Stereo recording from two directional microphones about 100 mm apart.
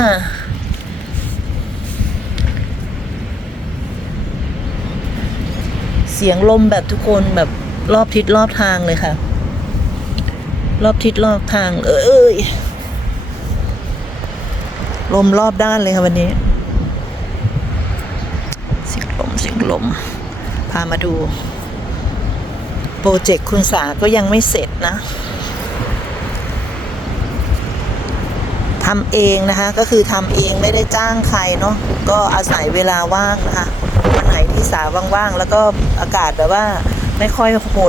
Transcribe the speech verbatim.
เสียงลมแบบทุกคนแบบรอบทิศรอบทางเลยค่ะรอบทิศรอบทางเอ้ยลมรอบด้านเลยค่ะวันนี้เสียงลมเสียงลมพามาดูโปรเจกต์คุณสาก็ยังไม่เสร็จนะทำเองนะคะก็คือทำเองไม่ได้จ้างใครเนาะก็อาศัยเวลาว่างนะคะวันไหนที่สาว่างๆแล้วก็อากาศแบบว่าไม่ค่อยโห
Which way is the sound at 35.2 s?
25° left (ahead or behind).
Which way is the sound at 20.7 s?
35° left (ahead or behind).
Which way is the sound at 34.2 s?
30° left (ahead or behind).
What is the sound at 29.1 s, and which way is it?
Speech, 25° left (ahead or behind).